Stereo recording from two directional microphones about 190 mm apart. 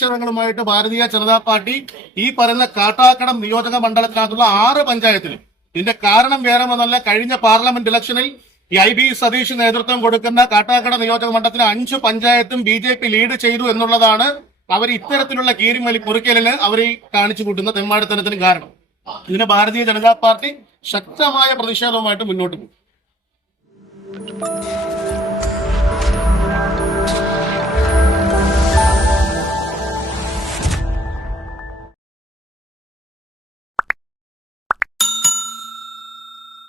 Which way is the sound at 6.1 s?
15° left (ahead or behind).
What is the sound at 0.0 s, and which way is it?
Speech, 20° left (ahead or behind).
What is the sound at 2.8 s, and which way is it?
Speech, 15° left (ahead or behind).